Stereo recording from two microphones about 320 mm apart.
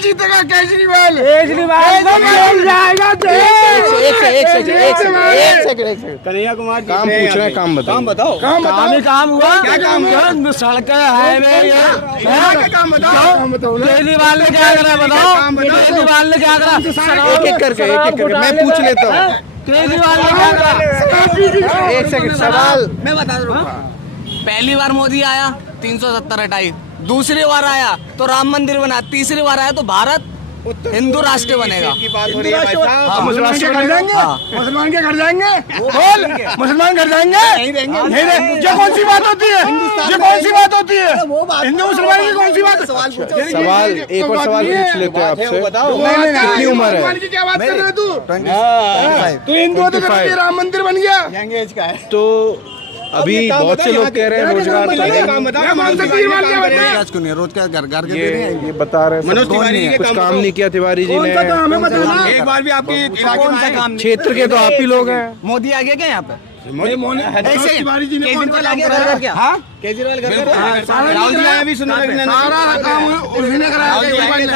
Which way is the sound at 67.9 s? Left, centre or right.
Left.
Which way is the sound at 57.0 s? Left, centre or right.
Left.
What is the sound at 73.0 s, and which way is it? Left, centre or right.
Speech, left.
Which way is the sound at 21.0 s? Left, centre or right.
Centre.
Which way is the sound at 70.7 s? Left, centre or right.
Left.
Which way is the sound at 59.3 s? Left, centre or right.
Left.